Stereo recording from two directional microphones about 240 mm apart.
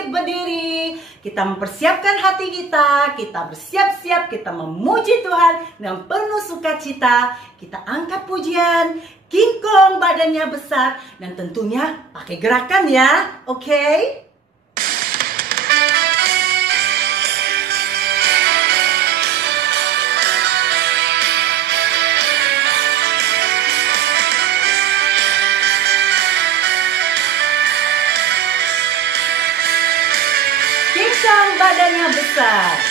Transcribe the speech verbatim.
Berdiri, kita mempersiapkan hati kita, kita bersiap-siap, kita memuji Tuhan dengan penuh sukacita. Kita angkat pujian, kingkong badannya besar, dan tentunya pakai gerakan ya, oke? Okay? Badannya besar.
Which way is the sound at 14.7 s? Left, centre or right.
Right.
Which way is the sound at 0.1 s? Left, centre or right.
Centre.